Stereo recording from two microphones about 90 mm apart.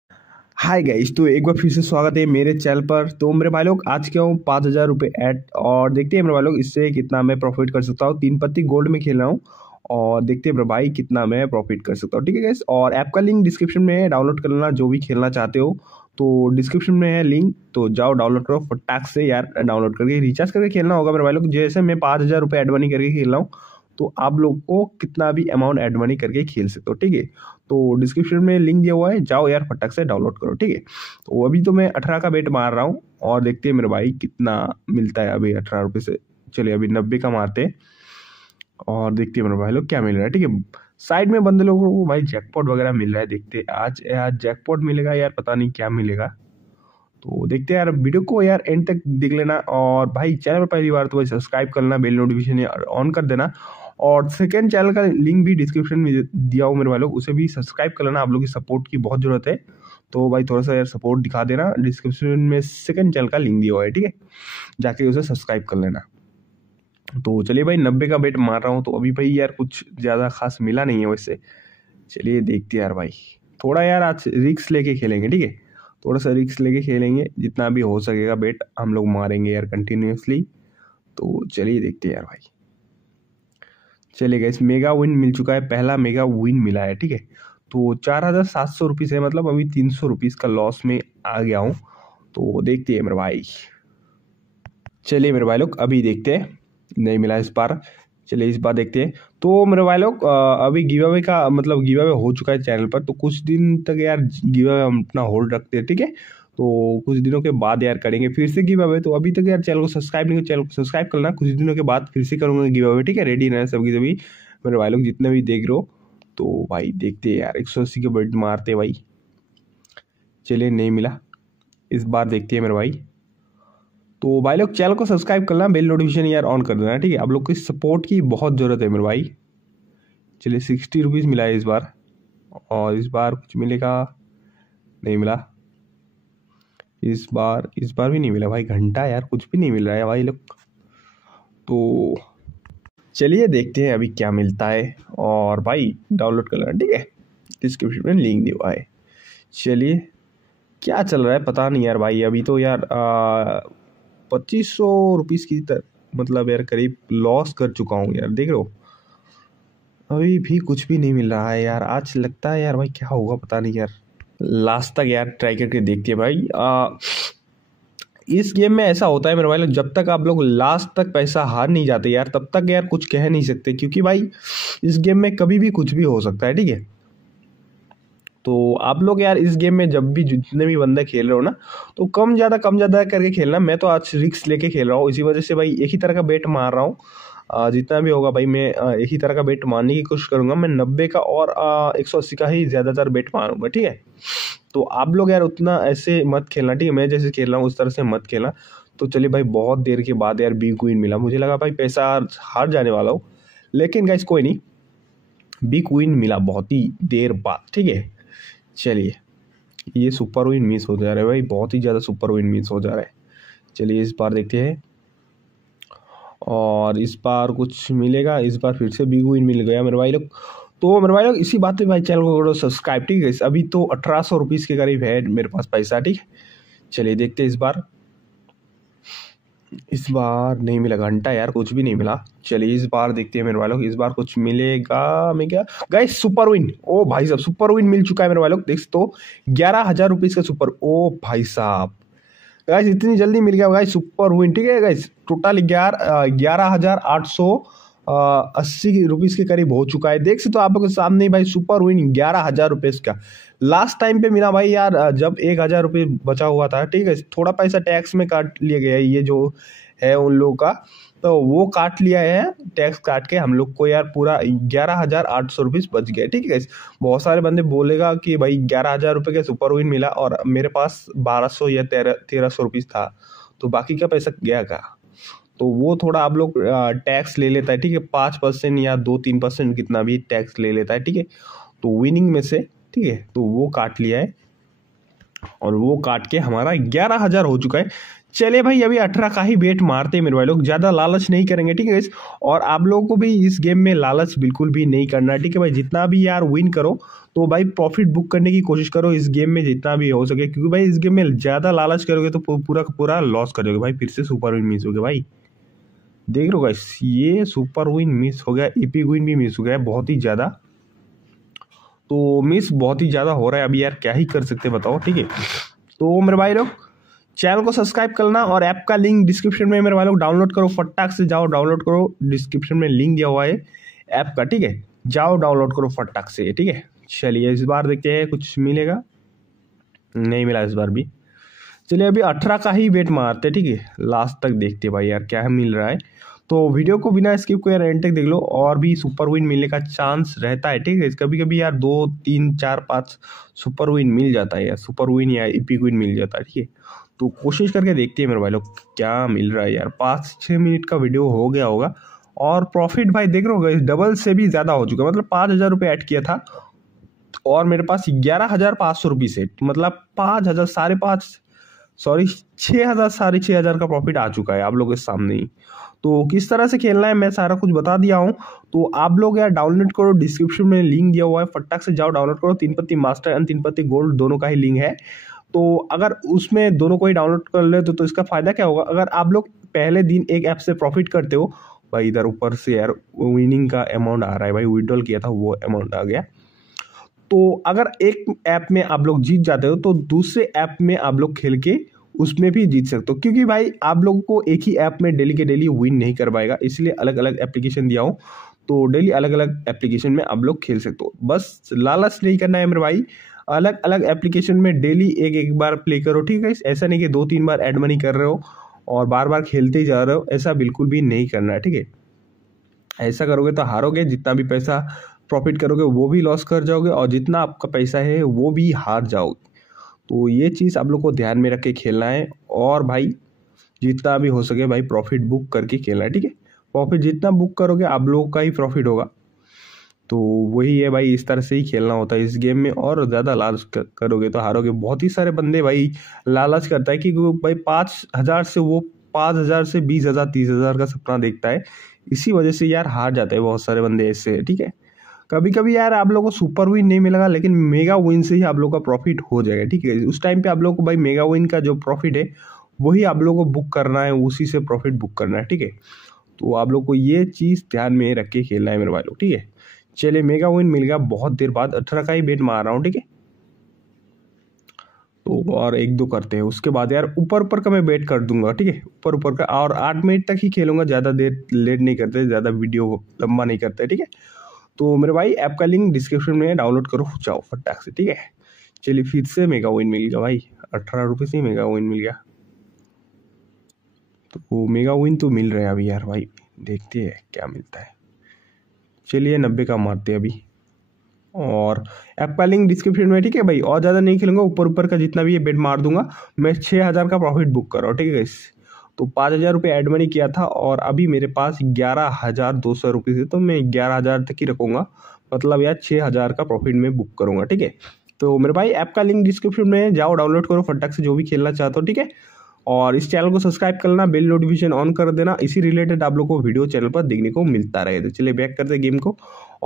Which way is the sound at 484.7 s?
35° right (ahead or behind).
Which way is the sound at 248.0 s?
35° right (ahead or behind).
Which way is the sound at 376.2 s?
20° right (ahead or behind).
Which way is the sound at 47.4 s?
30° right (ahead or behind).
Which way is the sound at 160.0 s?
35° right (ahead or behind).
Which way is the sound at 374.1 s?
25° right (ahead or behind).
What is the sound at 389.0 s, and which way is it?
A man's voice, 30° right (ahead or behind).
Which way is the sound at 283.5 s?
30° right (ahead or behind).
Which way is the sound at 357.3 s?
55° right (ahead or behind).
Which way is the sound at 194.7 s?
35° right (ahead or behind).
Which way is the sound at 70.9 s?
30° right (ahead or behind).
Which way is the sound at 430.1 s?
20° right (ahead or behind).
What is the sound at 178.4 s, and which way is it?
Speech, 30° right (ahead or behind).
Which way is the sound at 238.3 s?
35° right (ahead or behind).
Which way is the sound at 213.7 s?
35° right (ahead or behind).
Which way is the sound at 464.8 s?
25° right (ahead or behind).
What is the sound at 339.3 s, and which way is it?
Speech, 30° right (ahead or behind).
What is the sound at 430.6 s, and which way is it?
Speech, 35° right (ahead or behind).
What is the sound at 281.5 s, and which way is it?
Speech, 30° right (ahead or behind).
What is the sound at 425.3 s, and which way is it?
Speech, 35° right (ahead or behind).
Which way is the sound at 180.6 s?
40° right (ahead or behind).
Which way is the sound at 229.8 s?
35° right (ahead or behind).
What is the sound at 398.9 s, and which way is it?
A man's voice, 40° right (ahead or behind).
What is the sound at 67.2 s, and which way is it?
A man's voice, 30° right (ahead or behind).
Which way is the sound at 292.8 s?
15° right (ahead or behind).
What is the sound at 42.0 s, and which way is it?
A man's voice, 35° right (ahead or behind).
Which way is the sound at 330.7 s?
30° right (ahead or behind).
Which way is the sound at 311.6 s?
15° right (ahead or behind).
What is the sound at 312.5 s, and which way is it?
Speech, 30° right (ahead or behind).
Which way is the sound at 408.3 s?
15° right (ahead or behind).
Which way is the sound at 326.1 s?
35° right (ahead or behind).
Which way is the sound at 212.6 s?
25° right (ahead or behind).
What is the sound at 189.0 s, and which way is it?
Speech, 30° right (ahead or behind).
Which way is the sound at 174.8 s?
30° right (ahead or behind).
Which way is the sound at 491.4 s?
30° right (ahead or behind).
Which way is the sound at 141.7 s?
25° right (ahead or behind).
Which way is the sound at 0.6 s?
35° right (ahead or behind).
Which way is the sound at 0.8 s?
20° right (ahead or behind).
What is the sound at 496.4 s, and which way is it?
Speech, 25° right (ahead or behind).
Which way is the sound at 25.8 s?
30° right (ahead or behind).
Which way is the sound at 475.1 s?
35° right (ahead or behind).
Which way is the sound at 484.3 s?
20° right (ahead or behind).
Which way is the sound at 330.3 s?
30° right (ahead or behind).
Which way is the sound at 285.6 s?
30° right (ahead or behind).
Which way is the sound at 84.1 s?
35° right (ahead or behind).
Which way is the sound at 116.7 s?
35° right (ahead or behind).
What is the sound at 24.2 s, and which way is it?
Speech, 25° right (ahead or behind).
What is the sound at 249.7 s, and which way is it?
A man's voice, 25° right (ahead or behind).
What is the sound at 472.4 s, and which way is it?
Speech, 25° right (ahead or behind).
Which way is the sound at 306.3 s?
30° right (ahead or behind).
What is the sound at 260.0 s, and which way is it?
Speech, 35° right (ahead or behind).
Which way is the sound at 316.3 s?
20° right (ahead or behind).